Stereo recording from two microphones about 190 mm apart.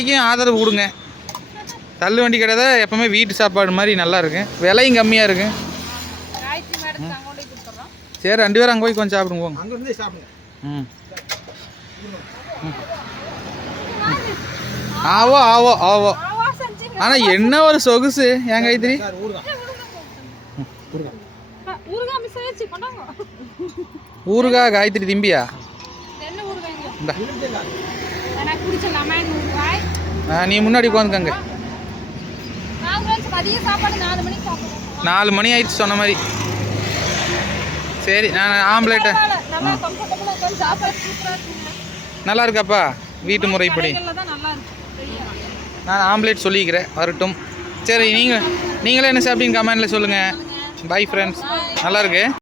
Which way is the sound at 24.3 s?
Centre (ahead or behind).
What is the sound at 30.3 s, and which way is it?
Speech, centre (ahead or behind).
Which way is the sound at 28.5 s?
10° right (ahead or behind).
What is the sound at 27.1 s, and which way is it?
Vehicle, 35° left (ahead or behind).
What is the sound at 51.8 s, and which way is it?
Speech, centre (ahead or behind).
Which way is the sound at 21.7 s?
10° left (ahead or behind).